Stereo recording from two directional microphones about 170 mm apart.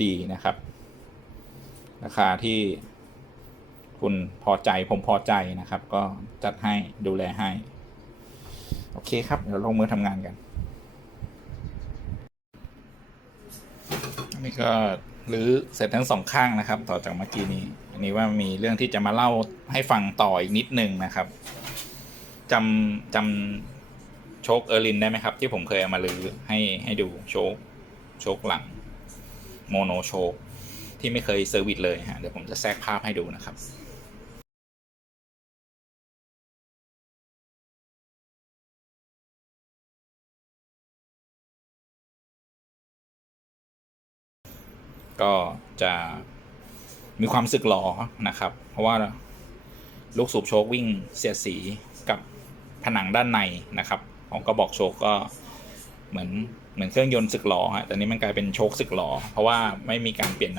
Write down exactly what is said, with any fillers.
ดีนะครับราคาที่คุณพอใจผมพอใจนะครับก็จัดให้ดูแลให้โอเคครับเดี๋ยวลงมือทำงานกันอันนี้ก็รื้อเสร็จทั้งสองข้างนะครับต่อจากเมื่อกี้นี้อันนี้ว่ามีเรื่องที่จะมาเล่าให้ฟังต่ออีกนิดนึงนะครับจำจำโชคเออร์ลินได้ไหมครับที่ผมเคยเอามารื้อให้ให้ดูโชคโชคหลังโมโนโชคที่ไม่เคยเซอร์วิสเลยฮะเดี๋ยวผมจะแทรกภาพให้ดูนะครับก็จะมีความสึกหลอนะครับเพราะว่าลูกสูบโชควิ่งเสียดสีกับผนังด้านในนะครับของกระบอกโชคก็เหมือนเหมือนเครื่องยนต์สึกหลอฮะแต่นี้มันกลายเป็นโชคสึกหลอเพราะว่าไม่มีการเปลี่ยนน้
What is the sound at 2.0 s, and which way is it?
Speech, 5° right (ahead or behind).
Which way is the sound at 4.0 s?
10° right (ahead or behind).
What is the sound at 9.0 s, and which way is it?
Speech, 5° right (ahead or behind).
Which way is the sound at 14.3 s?
5° left (ahead or behind).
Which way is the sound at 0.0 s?
5° right (ahead or behind).